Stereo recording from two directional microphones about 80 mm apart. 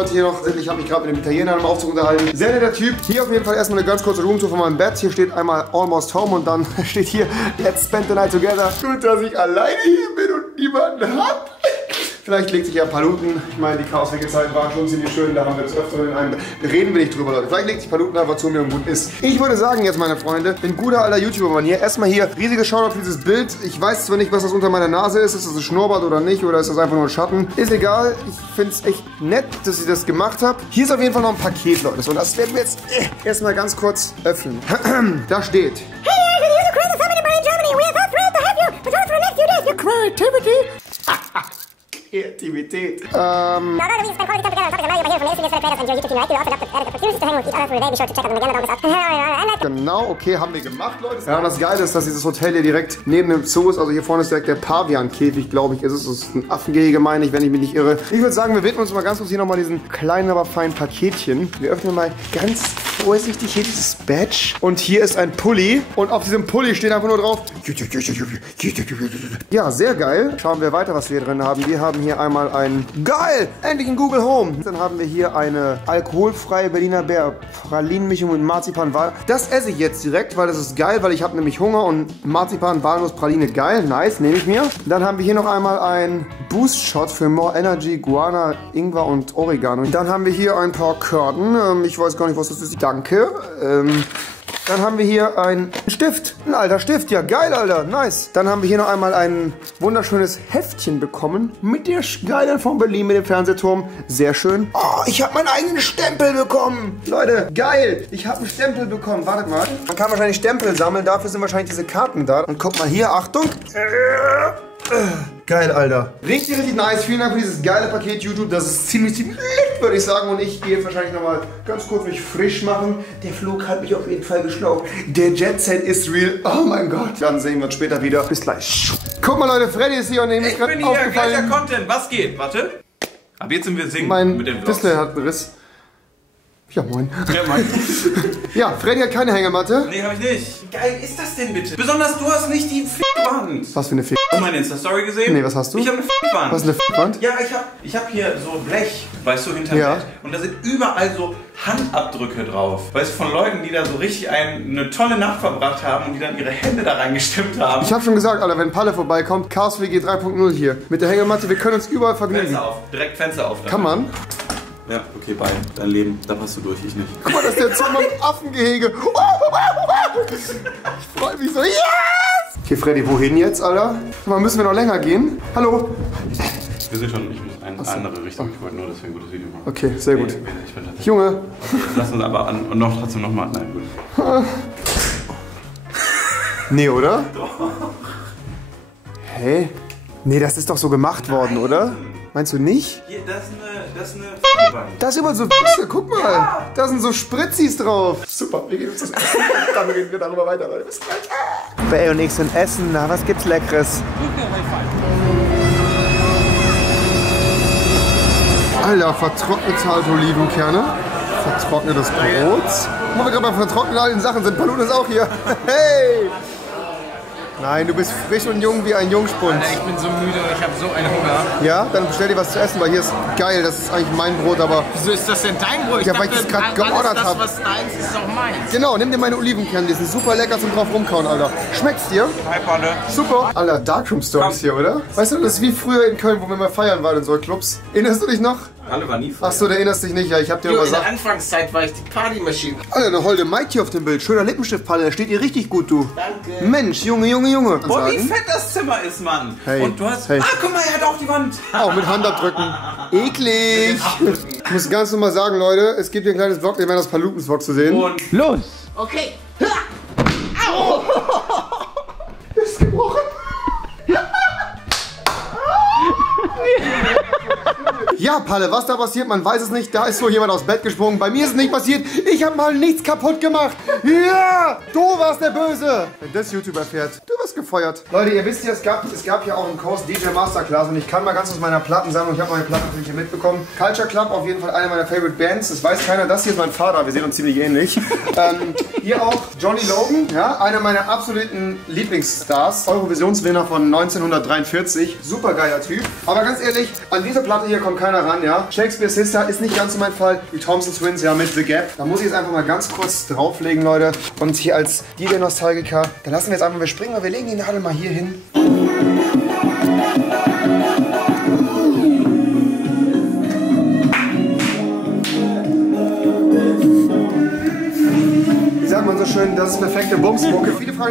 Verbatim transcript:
hier noch sind. Ich habe mich gerade mit dem Italiener im Aufzug unterhalten. Sehr netter Typ. Hier auf jeden Fall erstmal eine ganz kurze Roomtour von meinem Bett. Hier steht einmal Almost Home und dann steht hier Let's spend the night together. Gut, dass ich alleine hier bin und niemanden habe. Vielleicht legt sich ja Paluten. Ich meine, die Chaos-Wege-Zeiten waren schon ziemlich schön. Da haben wir das öfter in einem... Reden wir nicht drüber, Leute. Vielleicht legt sich Paluten einfach zu mir und gut ist. Ich würde sagen jetzt, meine Freunde, in guter alter YouTuber-Manier, erstmal hier riesiges Shoutout für dieses Bild. Ich weiß zwar nicht, was das unter meiner Nase ist. Ist das ein Schnurrbart oder nicht? Oder ist das einfach nur ein Schatten? Ist egal. Ich finde es echt nett, dass ich das gemacht habe. Hier ist auf jeden Fall noch ein Paket, Leute. Und das werden wir jetzt äh, erstmal ganz kurz öffnen. Da steht... Kreativität. Ähm. Genau, okay, haben wir gemacht, Leute. Ja, das Geile ist, dass dieses Hotel hier direkt neben dem Zoo ist. Also hier vorne ist direkt der Pavian-Käfig, glaube ich. Ist es ist ein Affengehege, meine ich, wenn ich mich nicht irre. Ich würde sagen, wir widmen uns mal ganz kurz hier nochmal diesen kleinen, aber feinen Paketchen. Wir öffnen mal ganz vorsichtig hier dieses Badge. Und hier ist ein Pulli. Und auf diesem Pulli steht einfach nur drauf. Ja, sehr geil. Schauen wir weiter, was wir hier drin haben. Wir haben hier einmal ein... Geil! Endlich ein Google Home. Dann haben wir hier eine alkoholfreie Berliner Bär Pralinenmischung mit Marzipan. Das esse ich jetzt direkt, weil das ist geil, weil ich habe nämlich Hunger und Marzipan, Walnuss, Praline. Geil, nice, nehme ich mir. Dann haben wir hier noch einmal ein Boost Shot für More Energy, Guana, Ingwer und Oregano. Dann haben wir hier ein paar Karten. Ähm, ich weiß gar nicht, was das ist. Danke. Ähm... Dann haben wir hier einen Stift. Ein alter Stift. Ja, geil, Alter. Nice. Dann haben wir hier noch einmal ein wunderschönes Heftchen bekommen. Mit der geilen von Berlin, mit dem Fernsehturm. Sehr schön. Oh, ich habe meinen eigenen Stempel bekommen. Leute, geil. Ich habe einen Stempel bekommen. Wartet mal. Man kann wahrscheinlich Stempel sammeln. Dafür sind wahrscheinlich diese Karten da. Und guck mal hier. Achtung. Geil, Alter. Richtig, richtig nice. Vielen Dank für dieses geile Paket, YouTube. Das ist ziemlich, ziemlich lit, würde ich sagen. Und ich gehe jetzt wahrscheinlich nochmal ganz kurz mich frisch machen. Der Flug hat mich auf jeden Fall geschnaubt. Der Jet Set ist real. Oh mein Gott. Dann sehen wir uns später wieder. Bis gleich. Guck mal, Leute. Freddy ist hier und ihm ist gerade aufgefallen. Ich bin hier. Gleicher Content. Was geht? Warte. Ab jetzt sind wir singen mein mit dem Display hat einen Riss. Ja, moin. Ja, moin. Ja, Freddy hat keine Hängematte. Nee, hab ich nicht. Wie geil ist das denn bitte? Besonders du hast nicht die F***Wand. Was für eine F***Wand? Hast du meine Insta-Story gesehen? Nee, was hast du? Ich habe eine F***Wand. Was ist eine F***Wand? Ja, ich hab, ich hab hier so Blech, weißt du, hinter ja. Bett. Und da sind überall so Handabdrücke drauf. Weißt du, von Leuten, die da so richtig ein, eine tolle Nacht verbracht haben und die dann ihre Hände da reingestimmt haben. Ich hab schon gesagt, Alter, wenn Palle vorbeikommt, Chaos W G drei Punkt null hier. Mit der Hängematte, wir können uns überall vergnügen. Fenster auf, direkt Fenster auf. Dann. Kann man? Ja, okay, bye. Dein Leben, da passt du durch, ich nicht. Guck mal, das ist der Zoo im Affengehege. Ich freue mich so. Yes! Okay, Freddy, wohin jetzt, Alter? Mal müssen wir noch länger gehen? Hallo? Wir sind schon, ich muss eine so. andere Richtung. Ich wollte nur deswegen gutes Okay, sehr gut. Nee, ich bin Junge! Okay, lass uns aber an und noch trotzdem nochmal. Nein, gut. Nee, oder? Doch. Hä? Nee, das ist doch so gemacht Nein. worden, oder? Meinst du nicht? Hier, das ist eine... Das ist eine... Da ist überall so... Guck mal! Ja. Da sind so Spritzis drauf. Super, wir gehen uns das essen. Dann reden wir darüber weiter, Leute. Bis gleich. Bei und ich sind Essen. Na, was gibt's Leckeres? Alter, vertrocknete halt Olivenkerne. Vertrocknetes Brot. Wo wir gerade bei vertrockneten Sachen sind. Palun ist auch hier. Hey! Nein, du bist frisch und jung wie ein Jungspund. Alter, ich bin so müde und ich habe so einen Hunger. Ja, dann bestell dir was zu essen, weil hier ist geil. Das ist eigentlich mein Brot, aber... Wieso ist das denn dein Brot? Ich ja, weil ich das gerade geordert habe. Das, was deins ist, ist auch meins. Genau, nimm dir meine Olivenkerne. Die sind super lecker zum drauf rumkauen, Alter. Schmeckt's dir? Hi, Palle. Super. Alter, Darkroom Stories hier, oder? Weißt du, das ist wie früher in Köln, wo wir mal feiern waren in so Clubs. Erinnerst du dich noch? Alle war nie feiern. Achso, du erinnerst dich nicht. Ja, ich hab dir aber gesagt. In der Anfangszeit war ich die Partymaschine. Alter, eine holde Maid hier auf dem Bild. Schöner Lippenstift, Palle. Der steht ihr richtig gut, du. Danke. Mensch, Junge, Junge, Junge. Boah, wie fett das Zimmer ist, Mann. Hey. Und du hast... Hey. Ah, guck mal, er hat auch die Wand. Auch mit Handabdrücken. Eklig. Ich muss ganz normal sagen, Leute, es gibt hier ein kleines Vlog, ihr werdet das Palutens-Vlog zu sehen. Und los. Okay. Au. Ist gebrochen. Ja, Palle, was da passiert, man weiß es nicht. Da ist so jemand aufs Bett gesprungen. Bei mir ist es nicht passiert. Ich habe mal nichts kaputt gemacht. Ja, du warst der Böse. Wenn das YouTube erfährt, du wirst gefeuert. Leute, ihr wisst ja, es gab, es gab ja auch einen Kurs D J Masterclass und ich kann mal ganz aus meiner Plattensammlung, ich habe meine Platten natürlich hier mitbekommen. Culture Club, auf jeden Fall eine meiner Favorite Bands. Das weiß keiner, das hier ist mein Vater, wir sehen uns ziemlich ähnlich. ähm, hier auch Johnny Logan, ja, einer meiner absoluten Lieblingsstars. Eurovisionswinner von neunzehnhundertdreiundvierzig. Super geiler Typ. Aber ganz ehrlich, an diese Platte hier kommt keiner ran, ja. Shakespeare Sister ist nicht ganz so mein Fall. Die Thompson Twins, ja, mit The Gap. Da muss ich jetzt einfach mal ganz kurz drauflegen, Leute. Und hier als D J-Nostalgiker, da lassen wir jetzt einfach mal springen, weil wir legen die Nadel mal hier hin. Wie sagt man so schön, das ist perfekte Bumsmucke. Viele Fragen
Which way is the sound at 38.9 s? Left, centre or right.
Centre.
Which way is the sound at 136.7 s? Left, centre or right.
Centre.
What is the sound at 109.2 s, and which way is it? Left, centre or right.
Speech, left.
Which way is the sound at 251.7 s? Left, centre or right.
Centre.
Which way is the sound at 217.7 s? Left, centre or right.
Centre.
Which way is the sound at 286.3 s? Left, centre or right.
Left.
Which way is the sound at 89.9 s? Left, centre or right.
Left.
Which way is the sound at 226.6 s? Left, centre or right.
Centre.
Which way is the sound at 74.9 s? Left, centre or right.
Left.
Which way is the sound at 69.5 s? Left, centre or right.
Left.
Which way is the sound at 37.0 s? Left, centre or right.
Left.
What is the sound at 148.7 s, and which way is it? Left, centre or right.
Speech, centre.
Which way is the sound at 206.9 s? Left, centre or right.
Centre.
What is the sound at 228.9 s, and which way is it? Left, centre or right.
Speech, left.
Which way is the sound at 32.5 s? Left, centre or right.
Left.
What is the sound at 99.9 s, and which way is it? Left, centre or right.
Speech, left.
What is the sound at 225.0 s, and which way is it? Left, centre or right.
A man's voice, centre.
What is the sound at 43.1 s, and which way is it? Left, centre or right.
Speech, centre.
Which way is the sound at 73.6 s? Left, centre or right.
Centre.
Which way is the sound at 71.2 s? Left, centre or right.
Centre.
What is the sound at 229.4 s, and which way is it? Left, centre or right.
Speech, centre.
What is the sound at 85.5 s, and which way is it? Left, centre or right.
Speech, left.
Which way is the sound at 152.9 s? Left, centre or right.
Centre.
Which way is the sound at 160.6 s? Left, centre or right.
Centre.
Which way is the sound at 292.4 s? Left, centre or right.
Centre.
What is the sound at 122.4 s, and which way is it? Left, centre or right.
A man's voice, centre.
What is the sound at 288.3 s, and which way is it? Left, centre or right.
Speech, centre.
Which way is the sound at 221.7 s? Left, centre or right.
Centre.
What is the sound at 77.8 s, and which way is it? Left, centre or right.
Speech, left.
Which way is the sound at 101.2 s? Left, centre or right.
Centre.